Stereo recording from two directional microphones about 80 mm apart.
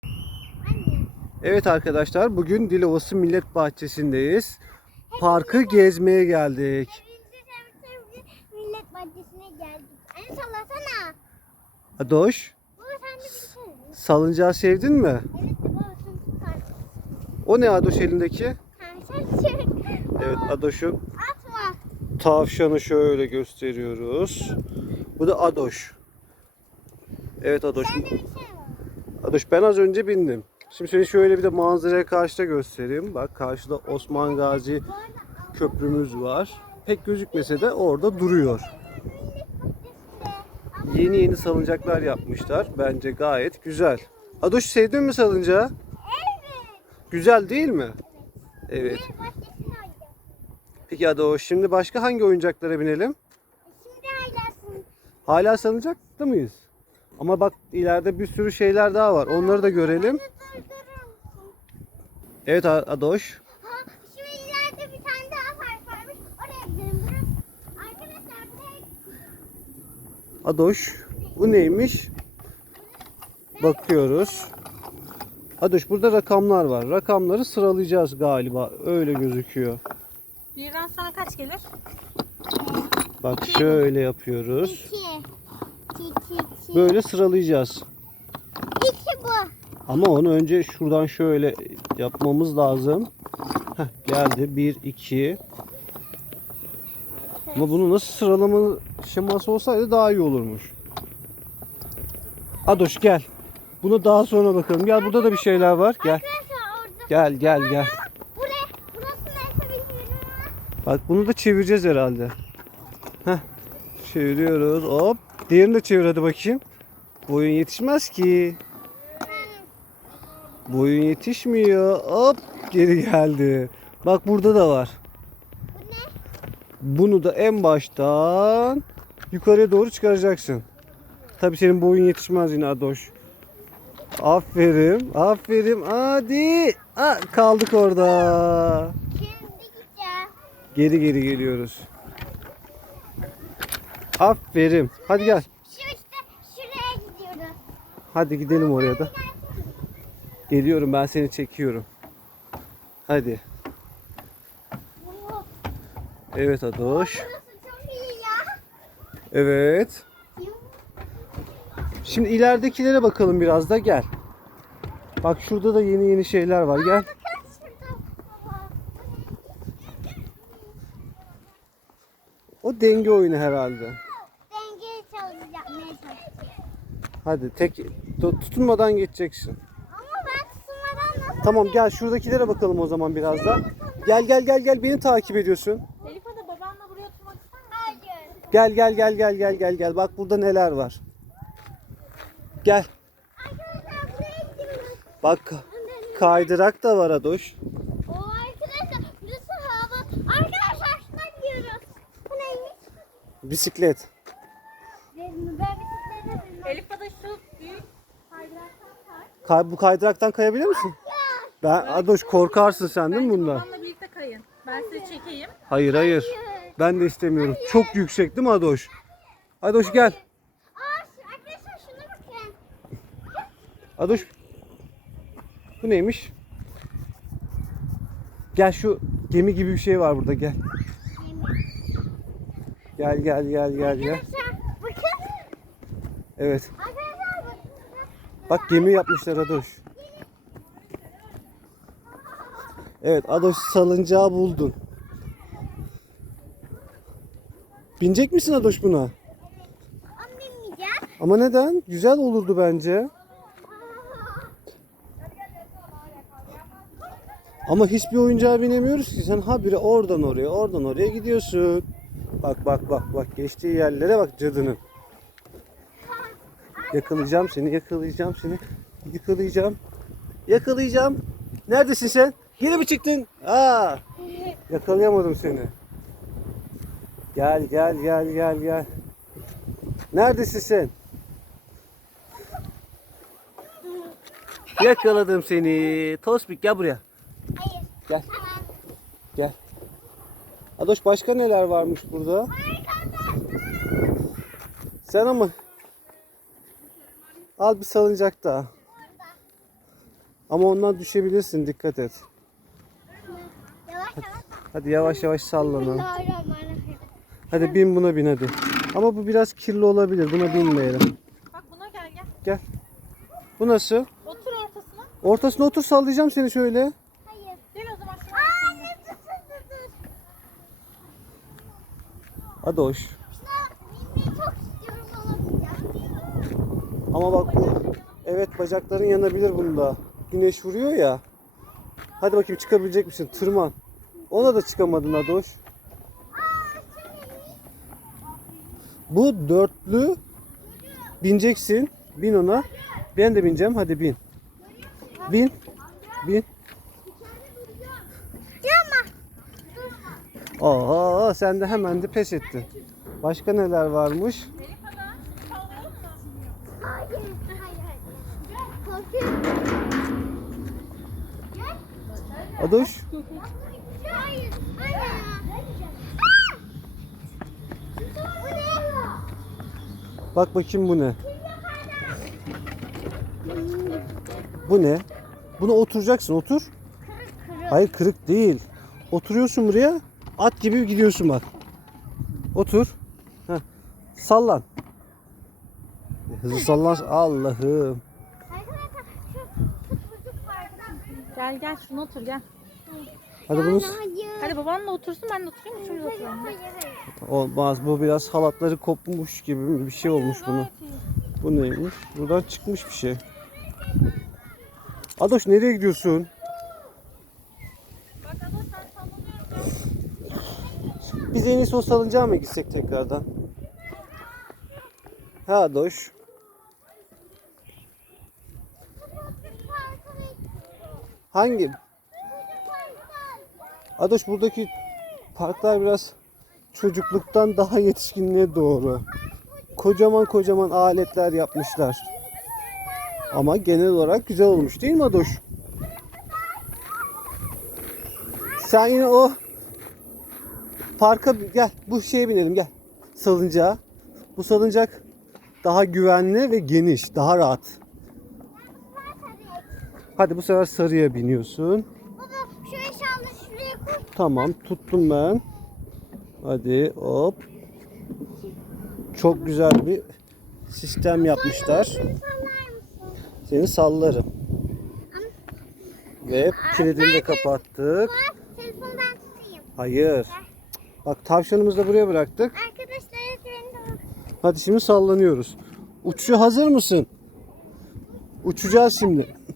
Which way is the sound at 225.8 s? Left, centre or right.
Centre.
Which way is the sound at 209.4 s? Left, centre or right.
Right.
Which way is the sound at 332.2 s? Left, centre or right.
Right.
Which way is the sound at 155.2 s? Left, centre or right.
Centre.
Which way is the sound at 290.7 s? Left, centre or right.
Right.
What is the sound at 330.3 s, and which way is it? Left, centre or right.
Speech, right.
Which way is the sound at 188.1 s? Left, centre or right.
Centre.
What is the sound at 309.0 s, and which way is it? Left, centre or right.
Speech, right.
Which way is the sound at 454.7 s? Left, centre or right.
Right.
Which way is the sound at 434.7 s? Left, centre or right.
Right.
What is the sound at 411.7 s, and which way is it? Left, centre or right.
Speech, right.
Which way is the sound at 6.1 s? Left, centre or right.
Centre.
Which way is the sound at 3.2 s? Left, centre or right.
Centre.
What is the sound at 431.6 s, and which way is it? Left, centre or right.
Speech, right.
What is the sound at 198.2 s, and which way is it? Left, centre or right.
Children playing, left.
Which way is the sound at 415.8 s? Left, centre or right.
Right.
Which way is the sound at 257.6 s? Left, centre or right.
Right.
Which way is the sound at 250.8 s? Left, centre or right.
Right.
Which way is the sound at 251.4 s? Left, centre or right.
Right.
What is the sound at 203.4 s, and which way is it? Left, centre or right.
Speech, right.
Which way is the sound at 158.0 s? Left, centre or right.
Right.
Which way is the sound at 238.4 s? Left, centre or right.
Right.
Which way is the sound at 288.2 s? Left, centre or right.
Left.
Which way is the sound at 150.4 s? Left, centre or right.
Right.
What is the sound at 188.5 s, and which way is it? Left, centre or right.
Speech, right.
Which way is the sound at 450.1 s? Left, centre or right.
Right.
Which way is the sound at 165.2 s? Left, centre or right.
Right.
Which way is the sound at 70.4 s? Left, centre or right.
Right.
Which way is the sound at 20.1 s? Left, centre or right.
Centre.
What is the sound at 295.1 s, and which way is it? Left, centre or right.
Speech, right.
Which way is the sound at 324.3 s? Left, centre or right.
Right.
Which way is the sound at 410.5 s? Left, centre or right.
Right.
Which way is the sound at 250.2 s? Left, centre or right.
Right.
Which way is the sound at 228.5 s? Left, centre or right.
Centre.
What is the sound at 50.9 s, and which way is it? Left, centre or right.
Speech, centre.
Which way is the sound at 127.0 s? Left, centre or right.
Centre.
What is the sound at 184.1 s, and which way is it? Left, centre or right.
Speech, right.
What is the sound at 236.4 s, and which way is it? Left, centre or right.
Speech, right.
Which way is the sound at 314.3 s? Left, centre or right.
Right.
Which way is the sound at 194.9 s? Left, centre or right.
Right.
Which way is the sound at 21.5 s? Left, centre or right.
Centre.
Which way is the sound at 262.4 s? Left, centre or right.
Right.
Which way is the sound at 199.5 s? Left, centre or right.
Left.